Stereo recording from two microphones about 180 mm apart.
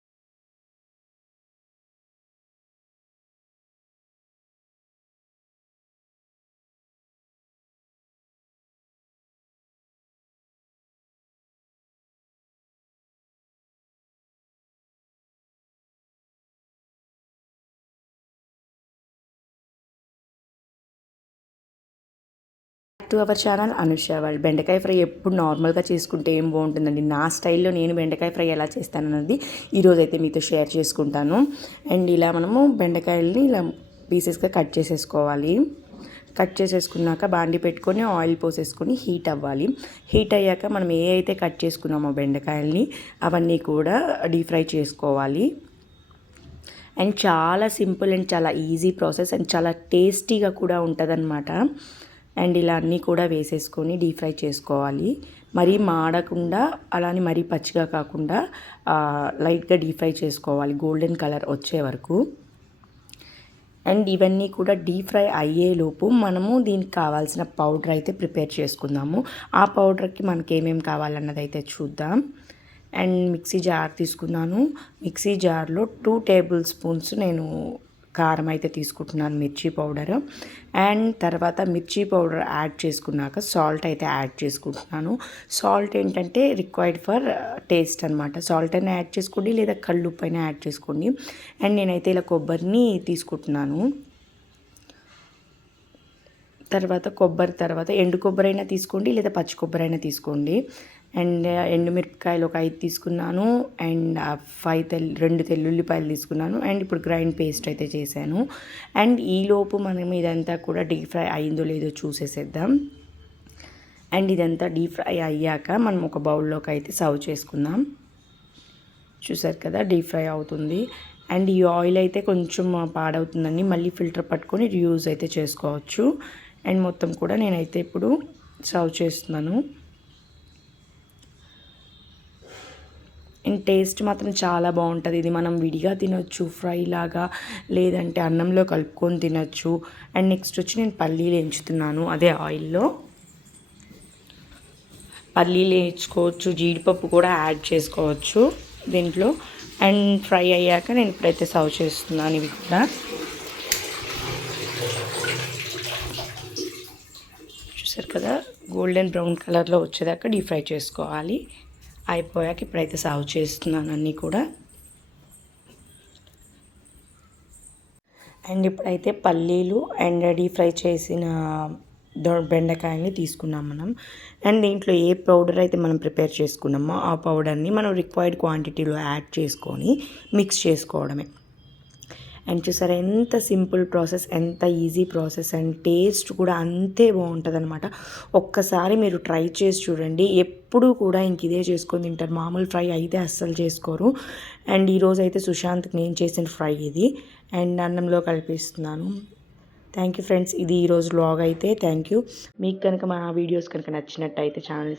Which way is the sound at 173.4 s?
10° left (ahead or behind).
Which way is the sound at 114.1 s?
10° left (ahead or behind).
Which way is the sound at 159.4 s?
5° right (ahead or behind).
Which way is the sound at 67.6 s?
30° left (ahead or behind).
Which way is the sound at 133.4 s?
5° left (ahead or behind).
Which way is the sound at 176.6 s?
Centre (ahead or behind).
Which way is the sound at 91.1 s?
5° right (ahead or behind).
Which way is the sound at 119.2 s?
10° left (ahead or behind).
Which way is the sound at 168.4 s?
5° left (ahead or behind).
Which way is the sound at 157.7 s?
5° left (ahead or behind).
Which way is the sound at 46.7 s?
10° left (ahead or behind).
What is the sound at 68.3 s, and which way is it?
Speech, 10° left (ahead or behind).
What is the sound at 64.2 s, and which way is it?
A woman's voice, 10° left (ahead or behind).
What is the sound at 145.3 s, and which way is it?
Speech, 10° left (ahead or behind).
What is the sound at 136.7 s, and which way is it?
Speech, 5° left (ahead or behind).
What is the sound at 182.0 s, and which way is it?
Chewing, 30° right (ahead or behind).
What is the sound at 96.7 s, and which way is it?
A woman's voice, 10° left (ahead or behind).